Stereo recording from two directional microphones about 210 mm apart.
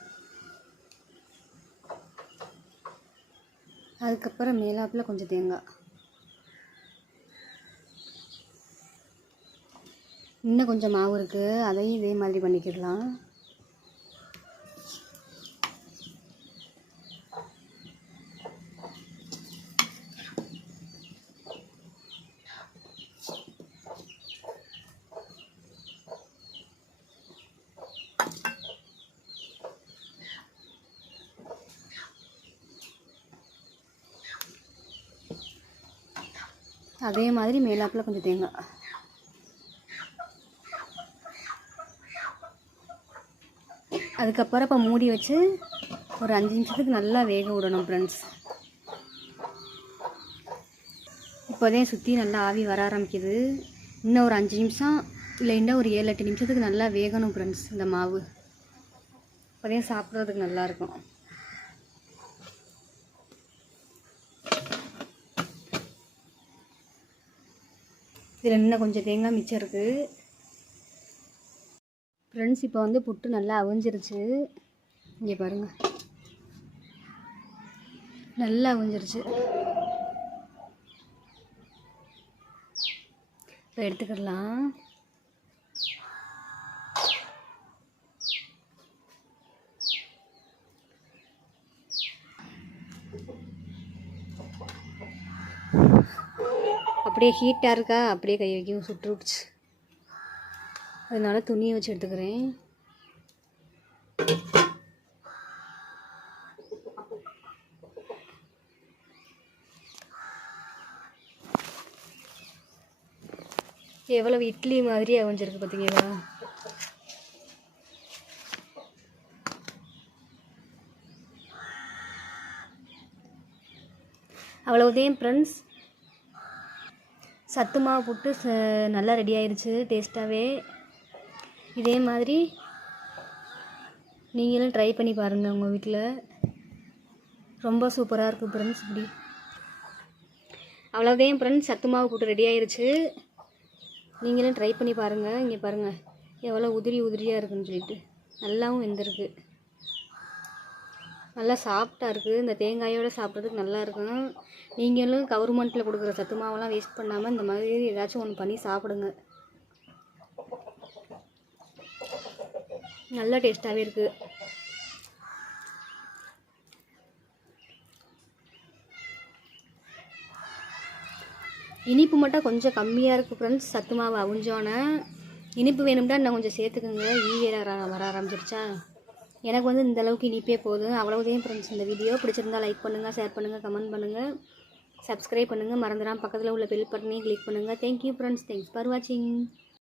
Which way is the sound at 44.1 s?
10° right (ahead or behind).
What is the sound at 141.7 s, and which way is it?
A woman's voice, 5° right (ahead or behind).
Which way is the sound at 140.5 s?
5° right (ahead or behind).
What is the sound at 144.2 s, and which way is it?
Speech, 5° right (ahead or behind).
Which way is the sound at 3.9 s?
20° right (ahead or behind).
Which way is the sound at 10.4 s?
20° right (ahead or behind).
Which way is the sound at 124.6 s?
10° right (ahead or behind).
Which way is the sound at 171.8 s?
10° right (ahead or behind).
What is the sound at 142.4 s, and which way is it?
Speech, 5° right (ahead or behind).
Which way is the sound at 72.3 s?
5° right (ahead or behind).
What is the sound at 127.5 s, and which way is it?
A woman's voice, 10° right (ahead or behind).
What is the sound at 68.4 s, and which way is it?
Speech, 10° right (ahead or behind).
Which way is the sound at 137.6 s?
10° right (ahead or behind).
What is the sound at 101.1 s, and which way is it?
A woman's voice, 10° left (ahead or behind).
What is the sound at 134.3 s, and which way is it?
A woman's voice, 5° right (ahead or behind).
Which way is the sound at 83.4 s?
Centre (ahead or behind).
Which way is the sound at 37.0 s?
15° right (ahead or behind).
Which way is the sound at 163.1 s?
10° right (ahead or behind).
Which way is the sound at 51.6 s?
10° right (ahead or behind).